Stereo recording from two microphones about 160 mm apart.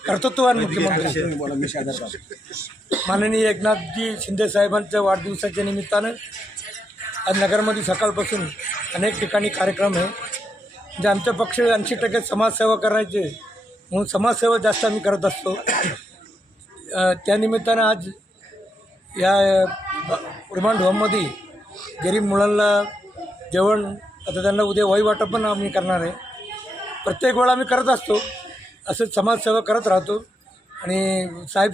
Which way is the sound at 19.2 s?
Centre (ahead or behind).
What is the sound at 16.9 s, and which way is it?
Speech, centre (ahead or behind).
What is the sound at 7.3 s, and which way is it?
A man's voice, centre (ahead or behind).